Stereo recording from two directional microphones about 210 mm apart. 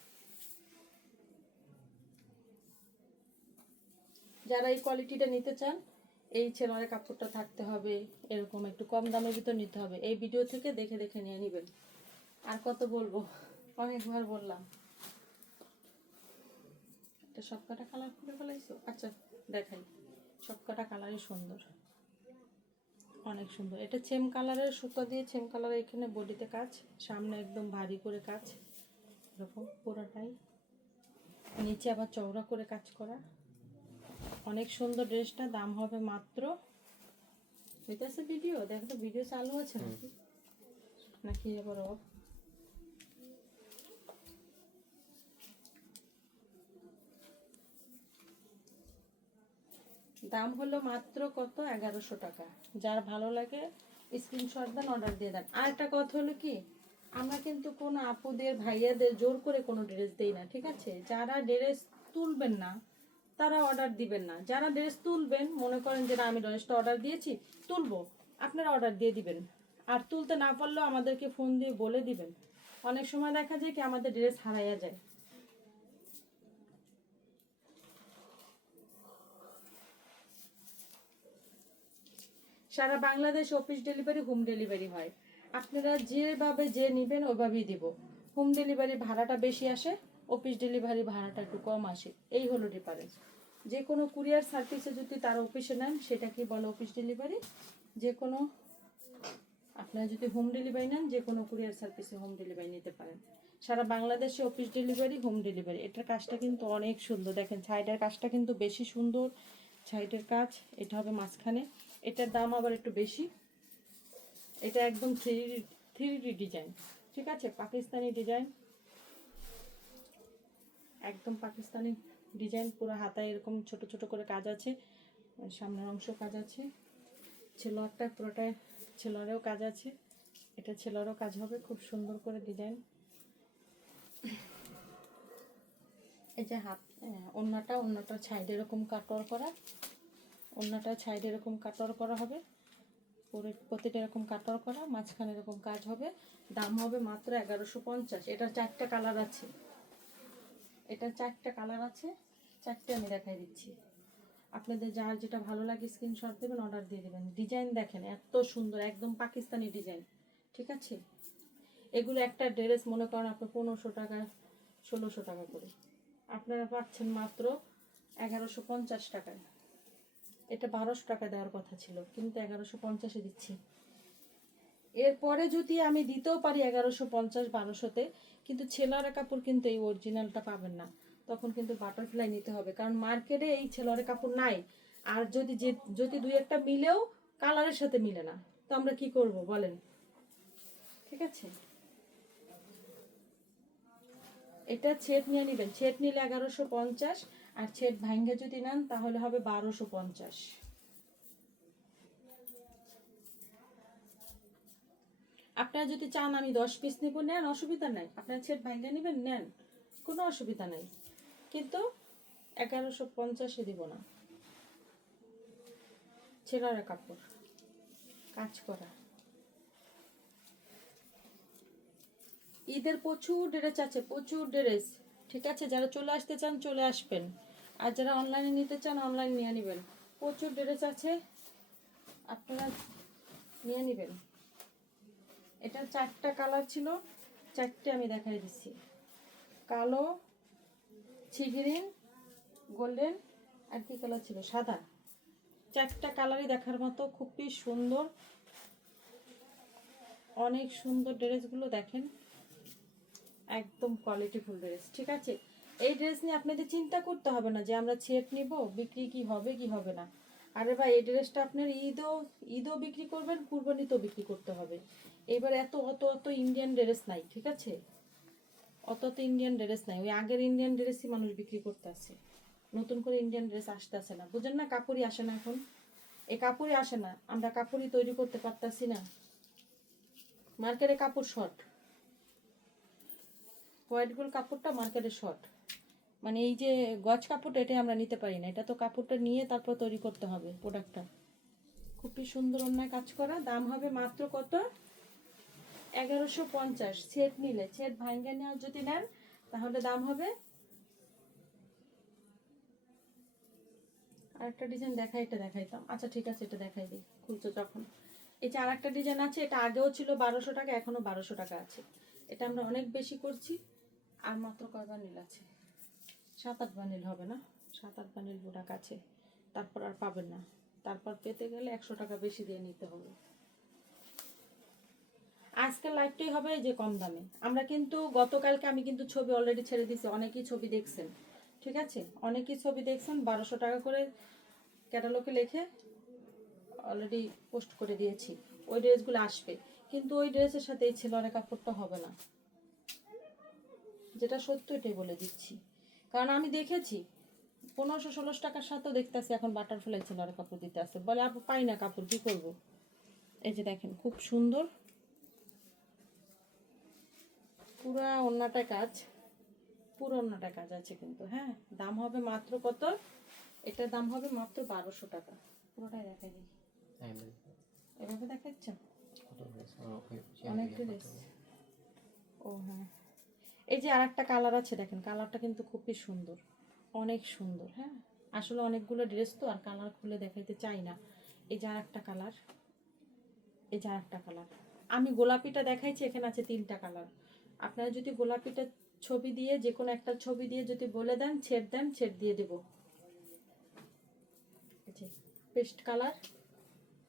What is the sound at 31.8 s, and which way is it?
Speech, 25° right (ahead or behind).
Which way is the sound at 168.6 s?
35° right (ahead or behind).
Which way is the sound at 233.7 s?
15° right (ahead or behind).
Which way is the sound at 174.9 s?
15° right (ahead or behind).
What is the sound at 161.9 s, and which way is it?
Speech, 25° right (ahead or behind).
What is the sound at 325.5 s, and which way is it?
A woman's voice, 25° right (ahead or behind).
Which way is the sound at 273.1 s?
20° right (ahead or behind).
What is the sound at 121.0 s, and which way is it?
A woman's voice, 15° right (ahead or behind).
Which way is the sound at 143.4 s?
30° right (ahead or behind).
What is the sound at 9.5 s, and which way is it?
A woman's voice, 25° right (ahead or behind).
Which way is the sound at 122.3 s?
20° right (ahead or behind).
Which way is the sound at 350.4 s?
25° right (ahead or behind).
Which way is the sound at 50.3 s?
15° right (ahead or behind).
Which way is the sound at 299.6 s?
15° right (ahead or behind).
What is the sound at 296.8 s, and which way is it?
A woman's voice, 15° right (ahead or behind).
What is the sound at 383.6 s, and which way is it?
Speech, 25° right (ahead or behind).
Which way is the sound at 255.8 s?
20° right (ahead or behind).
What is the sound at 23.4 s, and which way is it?
Speech, 25° right (ahead or behind).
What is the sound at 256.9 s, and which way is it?
A woman's voice, 20° right (ahead or behind).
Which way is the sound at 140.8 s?
25° right (ahead or behind).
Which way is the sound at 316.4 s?
15° right (ahead or behind).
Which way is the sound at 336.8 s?
15° right (ahead or behind).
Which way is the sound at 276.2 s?
20° right (ahead or behind).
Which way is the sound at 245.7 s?
25° right (ahead or behind).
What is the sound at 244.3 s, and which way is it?
Speech, 20° right (ahead or behind).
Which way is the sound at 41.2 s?
15° right (ahead or behind).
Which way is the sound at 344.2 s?
15° right (ahead or behind).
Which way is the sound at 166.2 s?
25° right (ahead or behind).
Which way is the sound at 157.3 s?
20° right (ahead or behind).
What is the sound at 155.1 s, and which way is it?
Speech, 20° right (ahead or behind).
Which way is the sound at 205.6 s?
25° right (ahead or behind).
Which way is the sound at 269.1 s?
25° right (ahead or behind).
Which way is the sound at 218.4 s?
20° right (ahead or behind).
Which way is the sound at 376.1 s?
35° right (ahead or behind).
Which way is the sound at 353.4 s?
30° right (ahead or behind).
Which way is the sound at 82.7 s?
20° right (ahead or behind).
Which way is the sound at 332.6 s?
20° right (ahead or behind).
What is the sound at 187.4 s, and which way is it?
A woman's voice, 20° right (ahead or behind).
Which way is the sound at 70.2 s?
25° right (ahead or behind).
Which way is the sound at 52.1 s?
25° right (ahead or behind).